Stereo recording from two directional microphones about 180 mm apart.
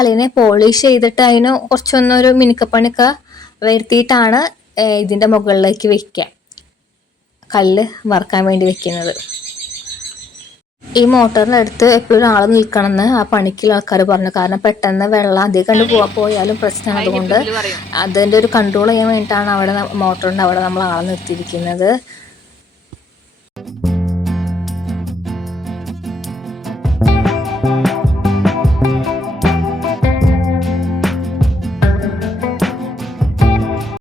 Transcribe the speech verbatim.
അതിനെ പോളിഷ് ചെയ്തിട്ട് അതിന് കുറച്ചൊന്നൊരു മിനുക്കപ്പണിയൊക്കെ വരുത്തിയിട്ടാണ് ഇതിൻ്റെ മുകളിലേക്ക് വെക്കുക, കല്ല് വറുക്കാൻ വേണ്ടി വെക്കുന്നത്. ഈ മോട്ടറിൻ്റെ അടുത്ത് എപ്പോഴും ആൾ നിൽക്കണമെന്ന് ആ പണിക്കുള്ള ആൾക്കാർ പറഞ്ഞു. കാരണം പെട്ടെന്ന് വെള്ളം അധികം കണ്ട് പോവാ പോയാലും പ്രശ്നം, അതുകൊണ്ട് അതിൻ്റെ ഒരു കൺട്രോൾ ചെയ്യാൻ വേണ്ടിയിട്ടാണ് അവിടെ മോട്ടറിൻ്റെ അവിടെ നമ്മൾ ആളെ നിർത്തിയിരിക്കുന്നത്.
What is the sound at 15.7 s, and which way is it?
Speech, 40° left (ahead or behind).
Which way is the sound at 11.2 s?
20° left (ahead or behind).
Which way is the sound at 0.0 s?
20° left (ahead or behind).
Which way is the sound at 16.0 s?
20° left (ahead or behind).